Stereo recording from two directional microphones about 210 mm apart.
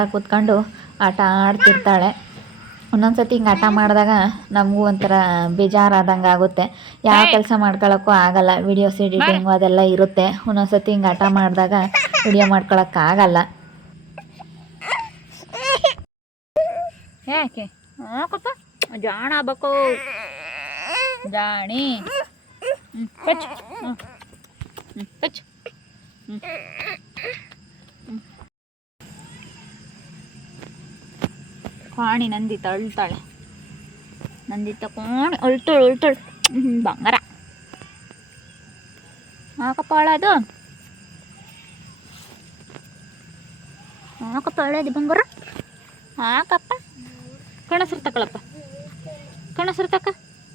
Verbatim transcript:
ಕೂತ್ಕೊಂಡು ಆಟ ಆಡ್ತಿರ್ತಾಳೆ. ಒಂದೊಂದು ಸತಿ ಹಿಂಗೆ ಆಟ ಮಾಡಿದಾಗ ನಮಗೂ ಒಂಥರ ಬೇಜಾರಾದಂಗೆ ಆಗುತ್ತೆ. ಯಾವ ಕೆಲಸ ಮಾಡ್ಕೊಳ್ಳೋಕ್ಕೂ ಆಗಲ್ಲ, ವಿಡಿಯೋಸ್ ಎಡಿಟಿಂಗು ಅದೆಲ್ಲ ಇರುತ್ತೆ. ಒಂದೊಂದು ಸತಿ ಹಿಂಗೆ ಆಟ ಮಾಡಿದಾಗ ವಿಡಿಯೋ ಮಾಡ್ಕೊಳಕ್ಕಾಗಲ್ಲ. ಯಾಕೆ ಹಾಕಪ್ಪ ಜಾಣ ಬೇಕು ಜಾಣಿ ಕಚ್ ಕಚ್ ಕಾಣಿ ನಂದಿತ ಅಳ್ತಾಳೆ. ನಂದಿತ ಕಾಣಿ ಅಳ್ತಾಳೆ ಅಳ್ತಾಳೆ ಬಂಗಾರ ಹಾಕಪ್ಪ ಅಳೋದು ಹಾಕಪ್ಪ ಅಳೋದು ಬಂಗಾರ ಹಾಕಪ್ಪ ಕಣಸರು ತಗೊಳಪ್ಪ ಕಣಸರು ತಕ್ಕ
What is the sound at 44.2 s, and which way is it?
Speech, 10° right (ahead or behind).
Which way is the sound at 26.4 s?
5° left (ahead or behind).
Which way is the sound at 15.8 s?
30° right (ahead or behind).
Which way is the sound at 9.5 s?
20° right (ahead or behind).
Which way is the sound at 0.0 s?
20° right (ahead or behind).